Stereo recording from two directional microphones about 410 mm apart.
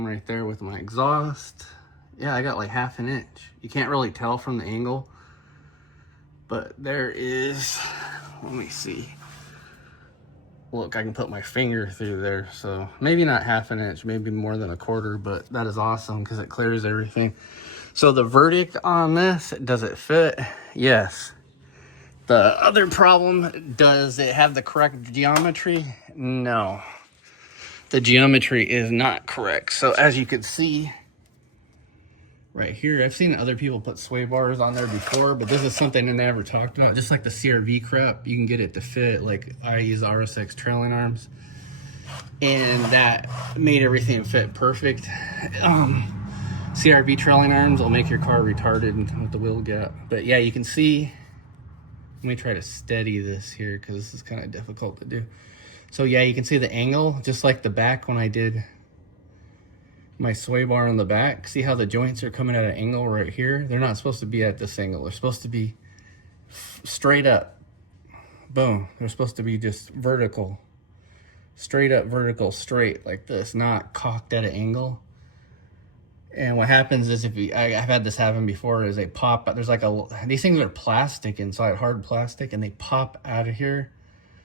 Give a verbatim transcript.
right there with my exhaust. Yeah, I got like half an inch. You can't really tell from the angle, but there is, let me see. Look, I can put my finger through there. So maybe not half an inch, maybe more than a quarter, but that is awesome because it clears everything. So the verdict on this, does it fit? Yes. The other problem, does it have the correct geometry? No. The geometry is not correct. So as you can see right here, I've seen other people put sway bars on there before, but this is something that they never talked about. Just like the C R V crap, you can get it to fit. Like I use R S X trailing arms, and that made everything fit perfect. Um, C R V trailing arms will make your car retarded with the wheel gap. But yeah, you can see, let me try to steady this here because this is kind of difficult to do. So yeah, you can see the angle, just like the back when I did my sway bar on the back. See how the joints are coming at an angle right here? They're not supposed to be at this angle. They're supposed to be straight up. Boom. They're supposed to be just vertical. Straight up, vertical, straight like this, not cocked at an angle. And what happens is, if you, I, I've had this happen before, is they pop, there's like a, these things are plastic inside, hard plastic, and they pop out of here.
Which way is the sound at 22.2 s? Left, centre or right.
Centre.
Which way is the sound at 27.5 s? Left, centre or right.
Centre.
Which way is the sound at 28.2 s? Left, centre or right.
Centre.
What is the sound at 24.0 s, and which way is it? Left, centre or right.
Speech, left.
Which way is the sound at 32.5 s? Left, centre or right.
Centre.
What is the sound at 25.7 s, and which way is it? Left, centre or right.
Speech, centre.